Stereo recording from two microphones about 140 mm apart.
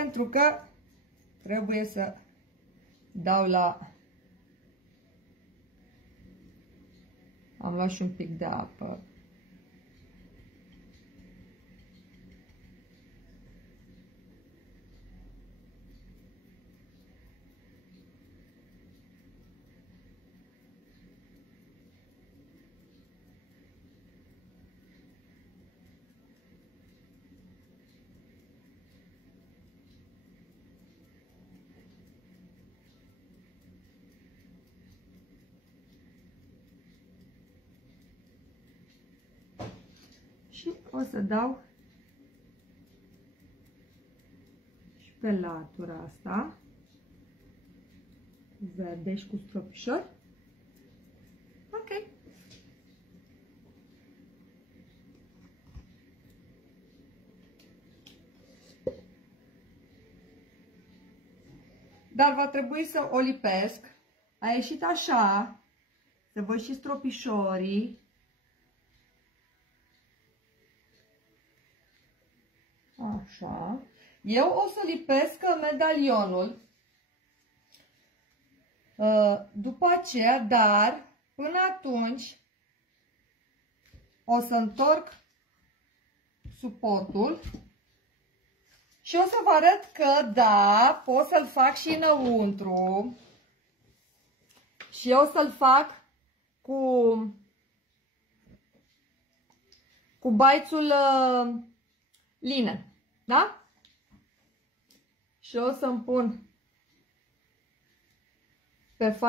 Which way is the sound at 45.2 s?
60° right (ahead or behind).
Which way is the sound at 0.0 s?
90° right.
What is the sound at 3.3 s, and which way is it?
Speech, 70° right (ahead or behind).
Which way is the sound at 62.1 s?
70° right (ahead or behind).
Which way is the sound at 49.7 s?
45° right (ahead or behind).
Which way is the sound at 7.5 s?
70° right (ahead or behind).